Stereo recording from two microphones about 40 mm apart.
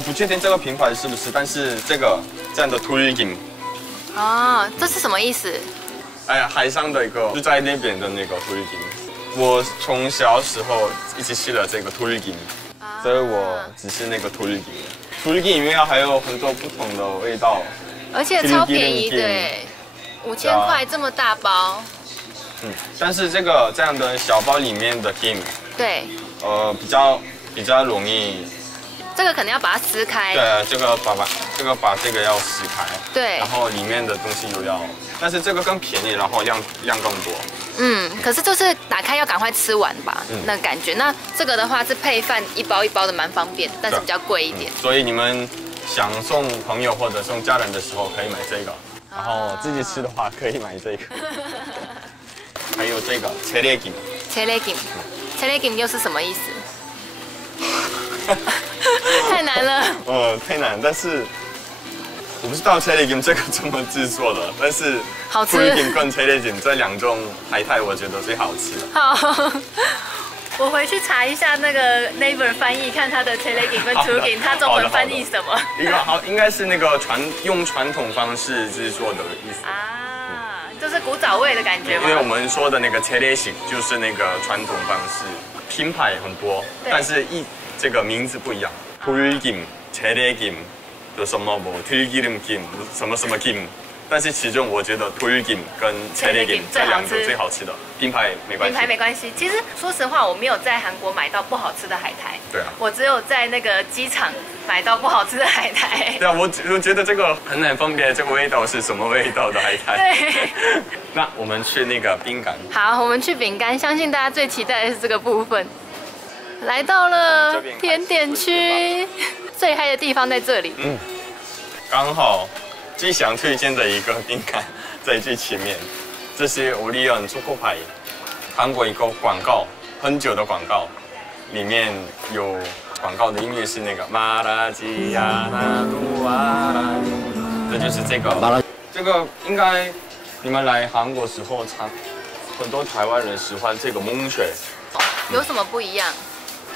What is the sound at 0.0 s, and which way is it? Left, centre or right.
Speech, centre.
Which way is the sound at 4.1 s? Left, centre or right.
Centre.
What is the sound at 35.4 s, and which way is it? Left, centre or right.
Speech, centre.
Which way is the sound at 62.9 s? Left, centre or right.
Centre.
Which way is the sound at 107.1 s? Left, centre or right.
Left.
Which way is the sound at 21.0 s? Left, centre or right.
Centre.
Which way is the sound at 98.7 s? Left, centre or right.
Centre.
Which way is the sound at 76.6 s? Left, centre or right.
Centre.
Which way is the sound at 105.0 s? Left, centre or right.
Centre.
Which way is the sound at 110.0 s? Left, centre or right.
Centre.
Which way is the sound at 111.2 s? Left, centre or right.
Left.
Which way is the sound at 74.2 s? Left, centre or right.
Centre.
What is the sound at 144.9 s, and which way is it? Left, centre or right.
Speech, centre.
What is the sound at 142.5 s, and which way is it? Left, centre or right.
Speech, centre.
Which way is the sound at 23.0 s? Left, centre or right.
Centre.